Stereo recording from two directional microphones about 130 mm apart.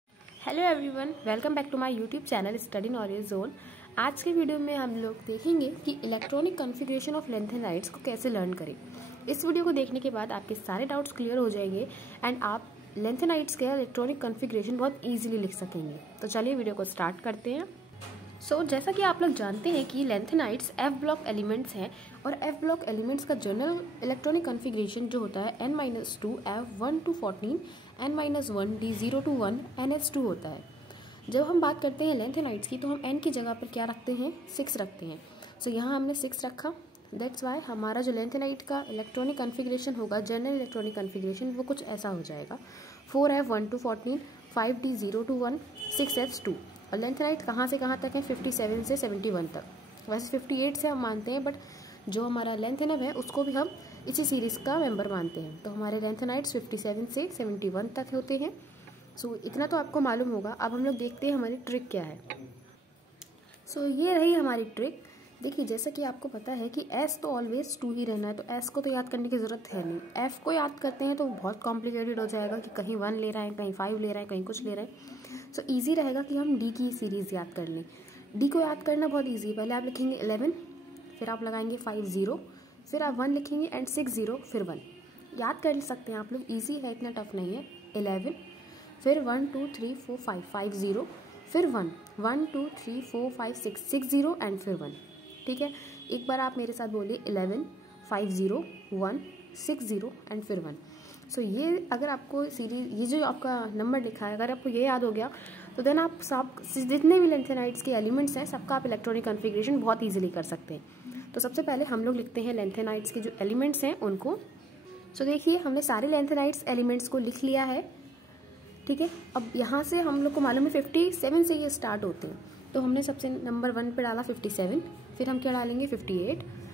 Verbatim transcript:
Hello everyone, welcome back to my YouTube channel study knowledge zone. आज के video में हम लोग देखेंगे कि इलेक्ट्रॉनिक कॉन्फ़िगरेशन ऑफ लेंथेनाइड्स को कैसे लर्न करें। इस वीडियो को देखने के बाद आपके सारे डाउट्स क्लियर हो जाएंगे एंड आप लेंथेनाइड्स के इलेक्ट्रॉनिक कॉन्फ़िगरेशन बहुत ईजिली लिख सकेंगे। तो चलिए वीडियो को स्टार्ट करते हैं। सो so, जैसा कि आप लोग जानते हैं कि लेंथेनाइड्स एफ ब्लॉक एलिमेंट्स हैं और एफ ब्लॉक एलिमेंट्स का जनरल इलेक्ट्रॉनिक कॉन्फ़िगरेशन जो होता है N minus two F one two fourteen N minus one D zero to one N S to होता है। जब हम बात करते हैं लेंथेनाइड्स की तो हम एन की जगह पर क्या रखते हैं, सिक्स रखते हैं। सो so, यहाँ हमने सिक्स रखा, दैट्स वाई हमारा जो लेंथेनाइड का इलेक्ट्रॉनिक कॉन्फ़िगरेशन होगा, जनरल इलेक्ट्रॉनिक कॉन्फ़िगरेशन, वो कुछ ऐसा हो जाएगा। Four F one two fourteen, five D zero to one, six F two. और लेंथेनाइड कहाँ से कहाँ तक है, फिफ्टी सेवन से सेवेंटी वन तक। वैसे फिफ्टी एट से हम मानते हैं, बट जो हमारा लेंथेनम है उसको भी हम इसी सीरीज़ का मेंबर मानते हैं। तो हमारे लेंथेनाइड्स फिफ्टी सेवन से सेवेंटी वन तक होते हैं। सो so, इतना तो आपको मालूम होगा। अब हम लोग देखते हैं हमारी ट्रिक क्या है। सो so, ये रही हमारी ट्रिक। देखिए, जैसा कि आपको पता है कि एस तो ऑलवेज टू ही रहना है, तो एस को तो याद करने की ज़रूरत है नहीं। एफ को याद करते हैं तो बहुत कॉम्प्लिकेटेड हो जाएगा कि कहीं वन ले रहा है, कहीं फाइव ले रहा है, कहीं कुछ ले रहा है। सो so, ईजी रहेगा कि हम डी की सीरीज़ याद कर लें। डी को याद करना बहुत ईजी है। पहले आप लिखेंगे इलेवन, फिर आप लगाएंगे फाइव ज़ीरो, फिर आप वन लिखेंगे एंड सिक्स ज़ीरो, फिर वन। याद कर सकते हैं आप लोग, ईजी है, इतना टफ नहीं है। इलेवन, फिर one two three four five, five zero, फिर one, one two three four five six, six zero and फिर वन। ठीक है, एक बार आप मेरे साथ बोलिए eleven, five zero, one, six zero and फिर वन। सो so, ये अगर आपको सीरीज, ये जो आपका नंबर लिखा है, अगर आपको ये याद हो गया तो देन आप सब जितने भी लेंथेनाइड्स के एलिमेंट्स हैं सबका आप इलेक्ट्रॉनिक कॉन्फ़िगरेशन बहुत ईजिली कर सकते हैं। तो सबसे पहले हम लोग लिखते हैं लेंथेनाइड्स के जो एलिमेंट्स हैं उनको। सो so, देखिए, हमने सारे लेंथेनाइड्स एलिमेंट्स को लिख लिया है। ठीक है, अब यहाँ से हम लोग को मालूम है फिफ्टी सेवन से ये स्टार्ट होते हैं, तो हमने सबसे नंबर वन पे डाला फिफ्टी सेवन, फिर हम क्या डालेंगे फिफ्टी एट,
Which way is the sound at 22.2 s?
25° left (ahead or behind).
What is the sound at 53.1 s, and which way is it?
A woman's voice, 25° left (ahead or behind).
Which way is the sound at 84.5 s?
25° left (ahead or behind).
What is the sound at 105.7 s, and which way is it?
A woman's voice, 20° left (ahead or behind).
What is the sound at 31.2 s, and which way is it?
A woman's voice, 35° left (ahead or behind).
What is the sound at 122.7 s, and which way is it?
A woman's voice, 35° left (ahead or behind).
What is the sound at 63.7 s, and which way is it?
A woman's voice, 25° left (ahead or behind).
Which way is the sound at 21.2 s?
5° left (ahead or behind).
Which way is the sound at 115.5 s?
25° left (ahead or behind).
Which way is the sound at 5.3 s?
35° left (ahead or behind).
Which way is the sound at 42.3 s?
30° left (ahead or behind).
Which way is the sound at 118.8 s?
20° left (ahead or behind).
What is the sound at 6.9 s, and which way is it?
A woman's voice, 20° left (ahead or behind).